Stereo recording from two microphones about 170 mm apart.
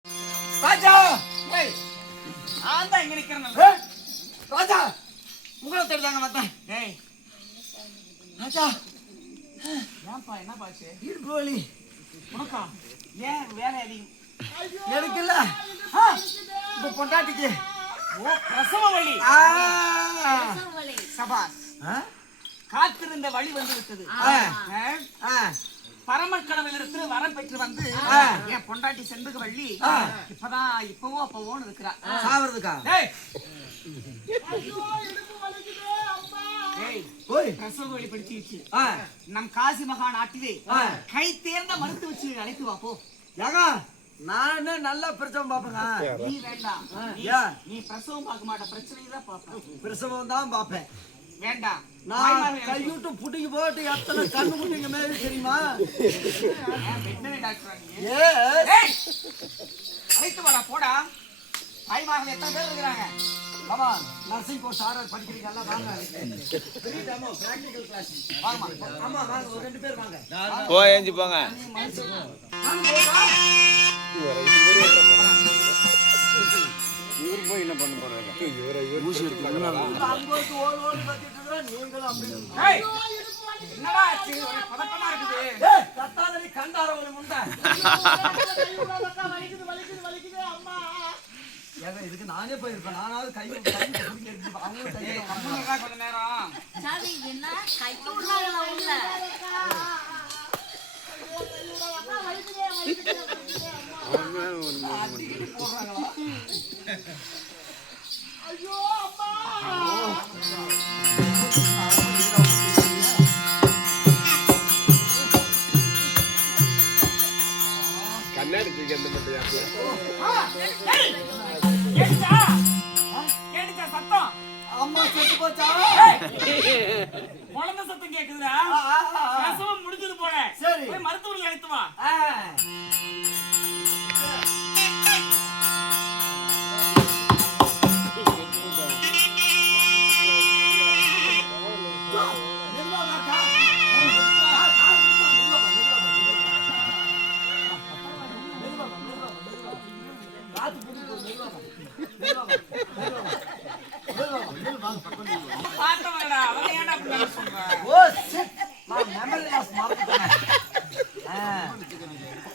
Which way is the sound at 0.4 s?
10° left (ahead or behind).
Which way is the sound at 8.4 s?
25° left (ahead or behind).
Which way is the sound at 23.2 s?
20° left (ahead or behind).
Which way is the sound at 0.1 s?
15° left (ahead or behind).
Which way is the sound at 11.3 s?
20° left (ahead or behind).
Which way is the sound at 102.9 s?
30° left (ahead or behind).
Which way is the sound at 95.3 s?
Centre (ahead or behind).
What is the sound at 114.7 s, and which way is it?
Music, 30° left (ahead or behind).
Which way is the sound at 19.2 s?
25° left (ahead or behind).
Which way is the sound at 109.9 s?
15° left (ahead or behind).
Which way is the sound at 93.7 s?
10° right (ahead or behind).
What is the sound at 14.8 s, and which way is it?
Speech, 20° left (ahead or behind).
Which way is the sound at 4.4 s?
20° left (ahead or behind).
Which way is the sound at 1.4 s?
25° left (ahead or behind).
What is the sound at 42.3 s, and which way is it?
A man's voice, 10° left (ahead or behind).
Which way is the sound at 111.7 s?
5° left (ahead or behind).